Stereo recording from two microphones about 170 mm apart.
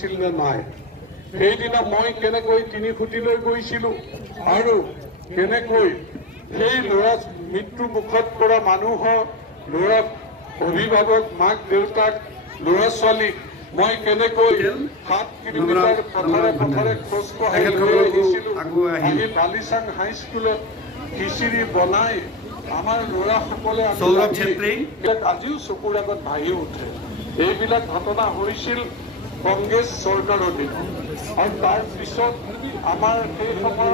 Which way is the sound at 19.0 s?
50° left (ahead or behind).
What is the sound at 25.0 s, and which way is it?
A man's voice, 40° left (ahead or behind).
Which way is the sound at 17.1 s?
40° left (ahead or behind).